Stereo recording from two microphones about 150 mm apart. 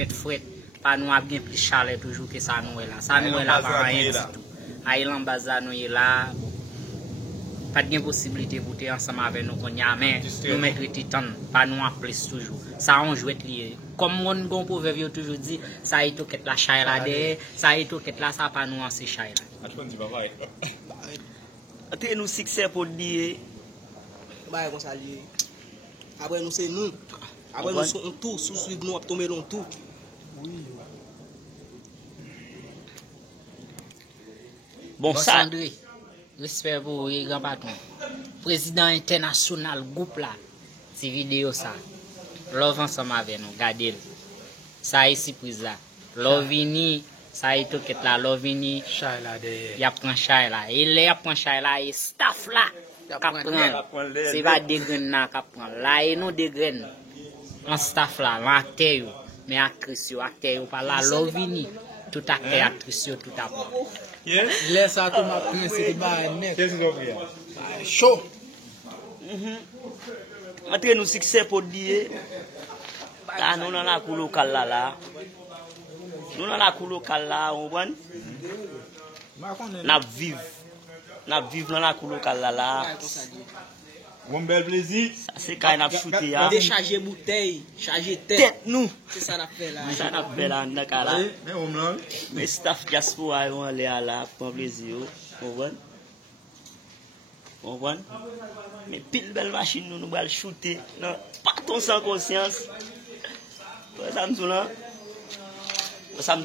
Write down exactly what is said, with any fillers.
Fret, pas nous a bien plus chalet toujours que ça nous est là. Ça nous est là par rien du tout. Aïe l'ambassade nous est là. Pas de possibilité de voter ensemble avec nous, mais nous mettons le temps, pas nous en plus toujours. Ça on joue lié. Comme mon bon proverbe toujours dit, ça est tout que la chaille là derrière, ça est tout que là, ça pas nous en ces chaille là. Après nous succès pour dire, bah on s'allie. Après nous c'est nous. Après nous sommes tout, sous suivre nous, tomber dans tout. Oui. Bon ça. Respect pour les grands patrons. Président international groupe là, c'est vidéo ça. Love ensemble avec nous, regardez. Ça est surprise là. Love vini, ça est tout là, love vini. Chay là derrière. Il a prend chay là. Il a prend chay là et staff là. C'est pas des graines là qu'a prend. Là et nous des graines. En staff là, l'acteur mais actrice, acteur pas là, love vini. Tout acteur, actrice, tout à prend. Laisse ça tout ma prince c'est pas net. Qu'est-ce que vous voulez? Chaud. Mhm. Entre nous succès pour dire là nous dans la cour locale là là. Nous dans la cour locale là, on voit. N'a vivre. N'a vivre dans la cour locale là là. Bon bel plaisir. Ça c'est quand n'a shooter hein. Décharger bouteille, charger tête nous. C'est ça n'a fait là. Ça n'a fait là dans cas là. Mais on là. Mais staff diaspora on aller là pour plaisir. On voit. On voit. Mais pile belle machine nous nous va shooter. Non, pas ton sans conscience. Ça me là. Ça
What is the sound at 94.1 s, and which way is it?
Speech, 25° right (ahead or behind).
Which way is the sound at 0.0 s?
5° left (ahead or behind).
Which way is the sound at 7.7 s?
10° left (ahead or behind).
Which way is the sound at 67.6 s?
55° left (ahead or behind).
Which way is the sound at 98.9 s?
15° right (ahead or behind).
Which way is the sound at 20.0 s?
55° left (ahead or behind).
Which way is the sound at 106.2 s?
10° right (ahead or behind).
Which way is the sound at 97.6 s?
40° right (ahead or behind).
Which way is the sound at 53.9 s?
35° left (ahead or behind).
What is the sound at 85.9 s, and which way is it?
A man's voice, 35° right (ahead or behind).